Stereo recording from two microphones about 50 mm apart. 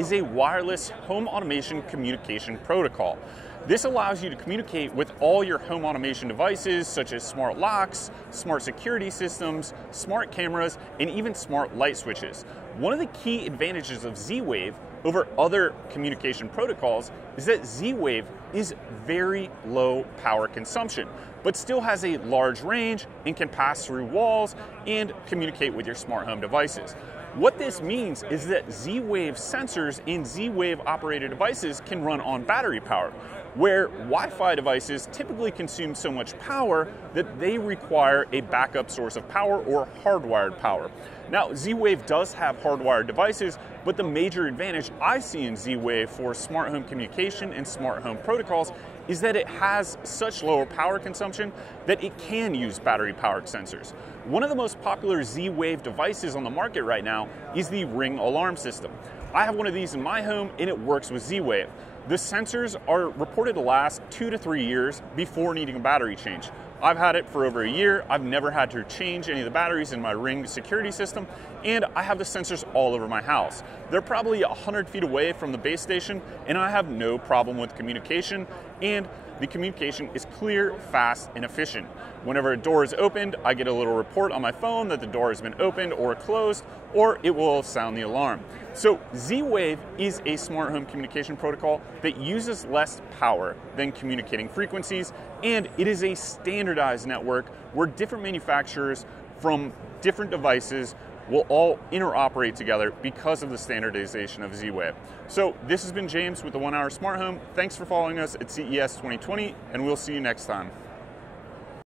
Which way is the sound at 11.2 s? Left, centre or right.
Centre.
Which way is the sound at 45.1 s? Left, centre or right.
Centre.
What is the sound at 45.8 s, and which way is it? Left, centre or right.
Speech, left.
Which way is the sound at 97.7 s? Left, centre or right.
Centre.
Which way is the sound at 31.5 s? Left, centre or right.
Centre.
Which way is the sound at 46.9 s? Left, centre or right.
Centre.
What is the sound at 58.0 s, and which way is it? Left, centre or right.
Speech, centre.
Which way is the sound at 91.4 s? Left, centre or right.
Centre.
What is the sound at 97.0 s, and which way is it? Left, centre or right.
Speech, left.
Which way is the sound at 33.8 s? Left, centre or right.
Centre.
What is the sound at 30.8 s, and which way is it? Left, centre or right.
Speech, left.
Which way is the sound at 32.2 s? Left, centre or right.
Left.